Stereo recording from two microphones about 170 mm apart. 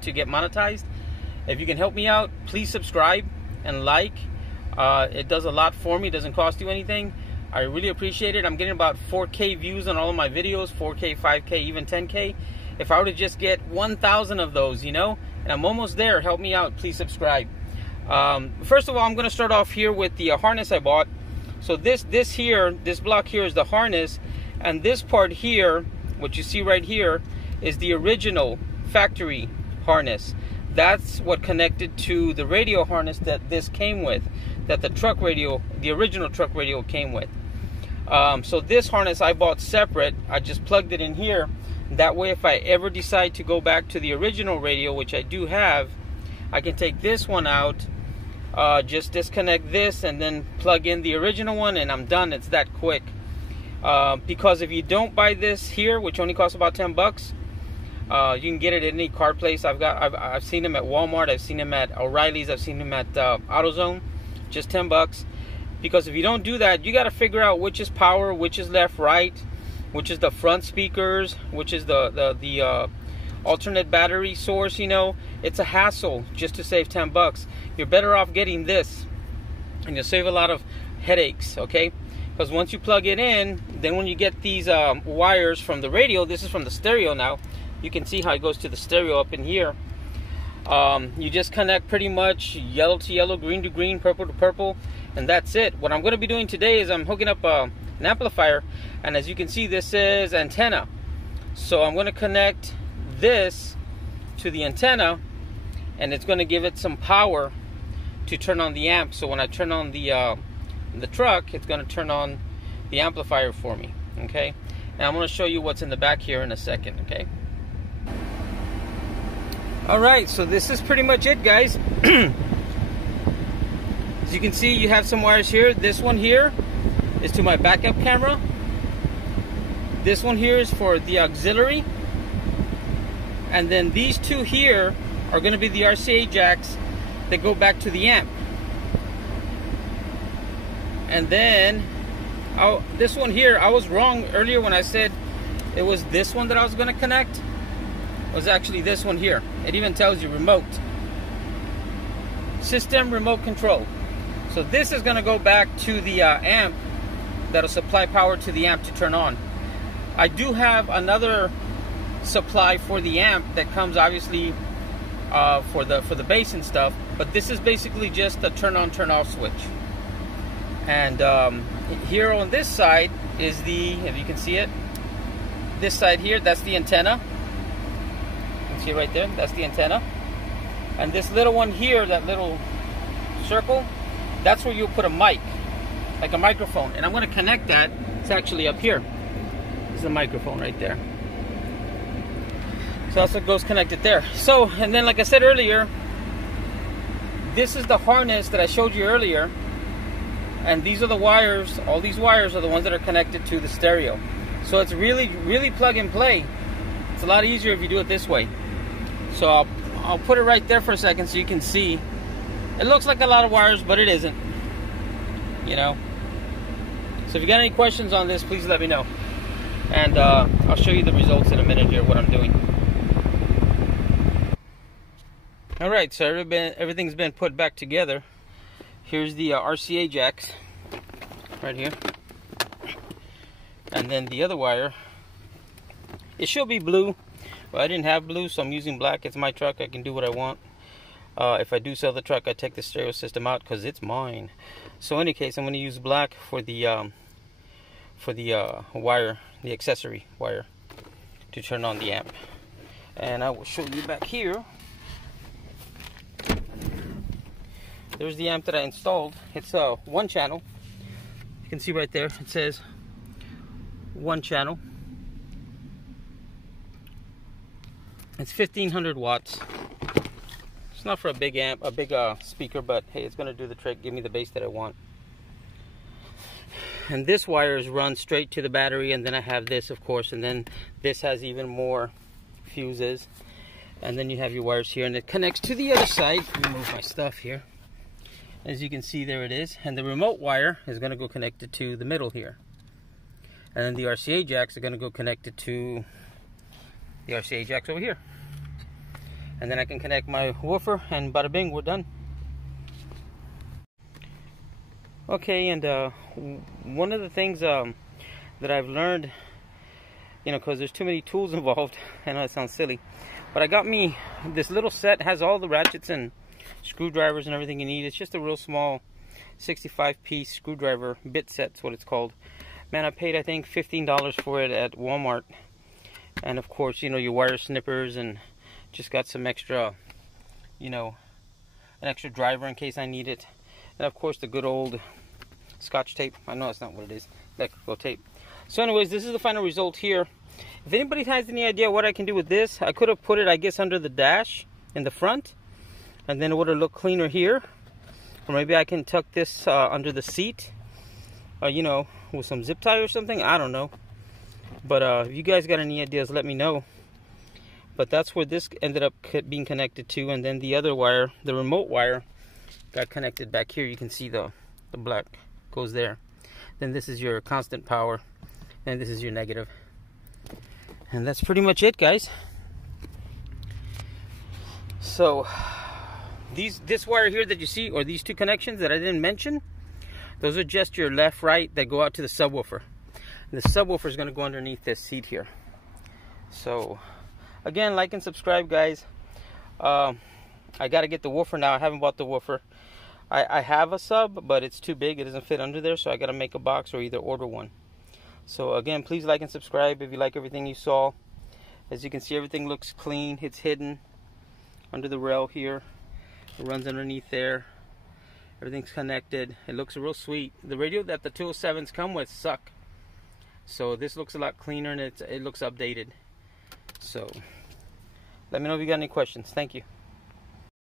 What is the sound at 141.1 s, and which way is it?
Speech, 50° right (ahead or behind).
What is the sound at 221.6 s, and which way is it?
Speech, 5° left (ahead or behind).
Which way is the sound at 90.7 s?
5° left (ahead or behind).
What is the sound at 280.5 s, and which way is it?
Speech, 10° right (ahead or behind).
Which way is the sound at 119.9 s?
45° right (ahead or behind).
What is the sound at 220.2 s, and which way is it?
Speech, 10° left (ahead or behind).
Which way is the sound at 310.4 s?
10° right (ahead or behind).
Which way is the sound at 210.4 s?
30° right (ahead or behind).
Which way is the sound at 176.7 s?
45° right (ahead or behind).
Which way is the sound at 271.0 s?
Centre (ahead or behind).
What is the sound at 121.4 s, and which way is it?
Speech, 45° right (ahead or behind).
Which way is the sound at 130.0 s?
45° right (ahead or behind).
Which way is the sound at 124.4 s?
55° right (ahead or behind).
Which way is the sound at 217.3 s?
40° right (ahead or behind).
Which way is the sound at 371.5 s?
50° left (ahead or behind).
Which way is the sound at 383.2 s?
15° left (ahead or behind).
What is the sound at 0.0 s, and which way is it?
Speech, 10° left (ahead or behind).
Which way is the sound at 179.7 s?
35° right (ahead or behind).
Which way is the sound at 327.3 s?
10° right (ahead or behind).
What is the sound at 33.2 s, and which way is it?
Speech, 15° left (ahead or behind).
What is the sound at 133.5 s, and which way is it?
Speech, 45° right (ahead or behind).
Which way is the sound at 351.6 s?
15° right (ahead or behind).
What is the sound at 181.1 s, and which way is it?
Speech, 40° right (ahead or behind).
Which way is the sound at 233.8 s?
5° right (ahead or behind).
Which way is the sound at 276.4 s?
15° right (ahead or behind).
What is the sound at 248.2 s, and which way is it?
Speech, centre (ahead or behind).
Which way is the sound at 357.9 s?
10° right (ahead or behind).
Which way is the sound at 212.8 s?
30° right (ahead or behind).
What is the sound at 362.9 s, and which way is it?
Speech, 15° left (ahead or behind).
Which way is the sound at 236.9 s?
10° left (ahead or behind).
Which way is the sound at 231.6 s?
Centre (ahead or behind).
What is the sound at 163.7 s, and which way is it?
Speech, 40° right (ahead or behind).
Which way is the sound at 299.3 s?
15° right (ahead or behind).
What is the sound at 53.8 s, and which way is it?
Speech, 5° left (ahead or behind).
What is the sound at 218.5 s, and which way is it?
Speech, 15° right (ahead or behind).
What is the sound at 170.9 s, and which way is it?
Speech, 45° right (ahead or behind).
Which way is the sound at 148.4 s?
50° right (ahead or behind).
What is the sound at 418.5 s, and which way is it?
Speech, 10° right (ahead or behind).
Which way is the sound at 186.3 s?
40° right (ahead or behind).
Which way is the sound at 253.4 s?
20° left (ahead or behind).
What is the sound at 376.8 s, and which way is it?
Speech, 10° left (ahead or behind).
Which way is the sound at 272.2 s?
5° right (ahead or behind).